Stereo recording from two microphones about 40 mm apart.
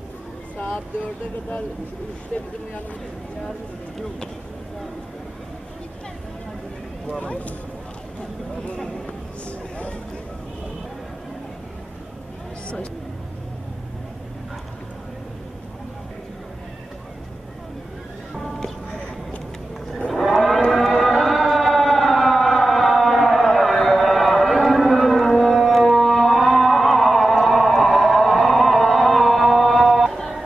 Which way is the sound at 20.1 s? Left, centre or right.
Centre.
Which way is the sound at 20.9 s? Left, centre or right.
Centre.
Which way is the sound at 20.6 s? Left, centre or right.
Centre.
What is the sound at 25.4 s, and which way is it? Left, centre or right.
Music, centre.